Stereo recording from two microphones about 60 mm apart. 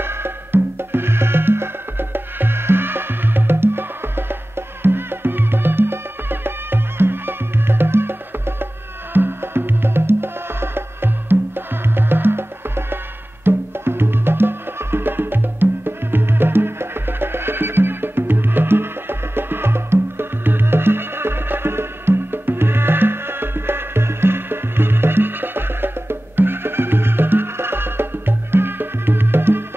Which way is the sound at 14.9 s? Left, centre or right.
Right.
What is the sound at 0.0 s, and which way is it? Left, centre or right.
Music, right.